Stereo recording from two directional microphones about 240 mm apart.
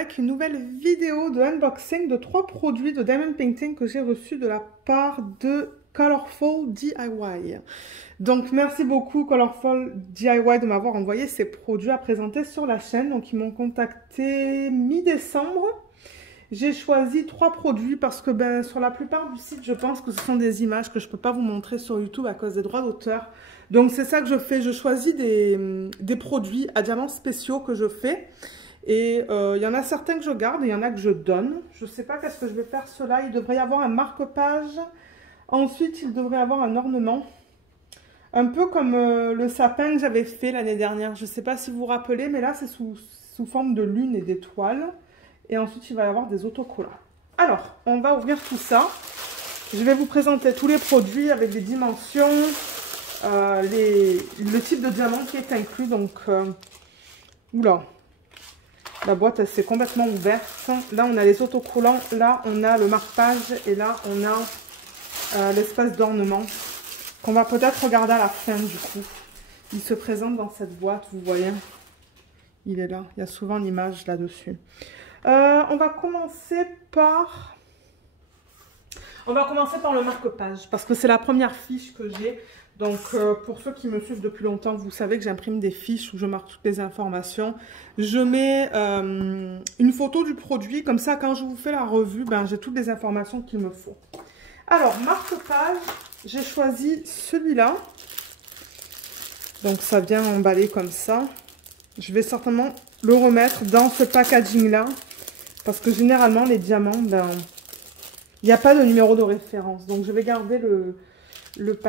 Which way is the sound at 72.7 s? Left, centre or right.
Right.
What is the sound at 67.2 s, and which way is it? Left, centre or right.
Speech, right.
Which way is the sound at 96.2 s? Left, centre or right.
Right.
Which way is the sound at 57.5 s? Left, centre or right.
Right.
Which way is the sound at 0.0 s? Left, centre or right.
Right.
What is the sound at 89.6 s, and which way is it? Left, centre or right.
Speech, right.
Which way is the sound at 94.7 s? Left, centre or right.
Right.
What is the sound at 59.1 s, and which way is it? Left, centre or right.
Speech, right.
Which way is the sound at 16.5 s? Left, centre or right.
Right.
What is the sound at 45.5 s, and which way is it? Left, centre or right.
Speech, right.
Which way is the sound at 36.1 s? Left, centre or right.
Right.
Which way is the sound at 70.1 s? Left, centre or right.
Right.